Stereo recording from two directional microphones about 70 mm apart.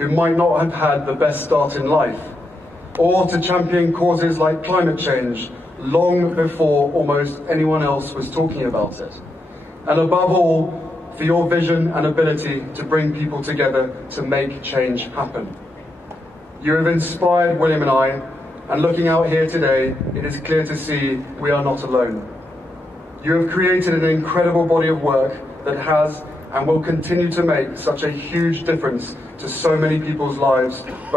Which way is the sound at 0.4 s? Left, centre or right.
Right.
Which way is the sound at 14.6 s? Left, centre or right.
Right.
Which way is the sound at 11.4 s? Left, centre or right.
Right.